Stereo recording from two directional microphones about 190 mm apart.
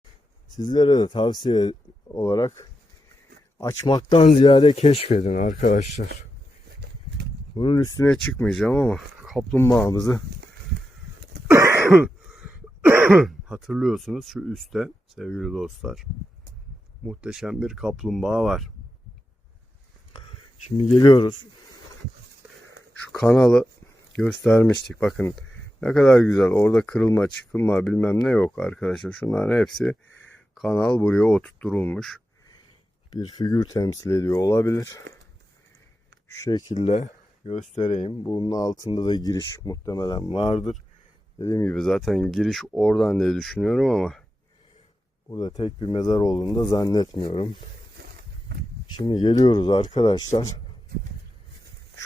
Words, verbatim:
Sizlere de tavsiye olarak açmaktan ziyade keşfedin arkadaşlar. Bunun üstüne çıkmayacağım ama kaplumbağamızı hatırlıyorsunuz şu üstte sevgili dostlar. Muhteşem bir kaplumbağa var. Şimdi geliyoruz. Şu kanalı göstermiştik. Bakın ne kadar güzel. Orada kırılma çıkılma bilmem ne yok arkadaşlar. Şunların hepsi kanal buraya oturtulmuş. Bir figür temsil ediyor olabilir. Şu şekilde göstereyim. Bunun altında da giriş muhtemelen vardır. Dediğim gibi zaten giriş oradan diye düşünüyorum ama burada tek bir mezar olduğunu da zannetmiyorum. Şimdi geliyoruz arkadaşlar.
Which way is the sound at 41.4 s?
15° left (ahead or behind).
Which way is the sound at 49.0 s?
25° left (ahead or behind).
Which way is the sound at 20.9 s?
25° left (ahead or behind).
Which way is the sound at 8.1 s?
5° left (ahead or behind).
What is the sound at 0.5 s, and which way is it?
Speech, 20° left (ahead or behind).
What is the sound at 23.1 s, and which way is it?
Speech, centre (ahead or behind).